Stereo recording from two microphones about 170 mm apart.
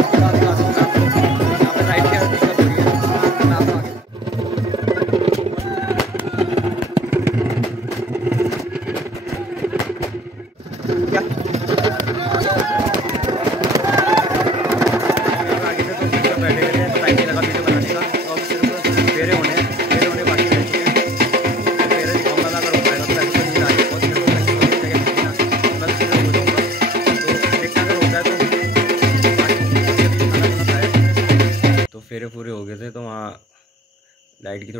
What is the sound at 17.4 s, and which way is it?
Music, 75° right (ahead or behind).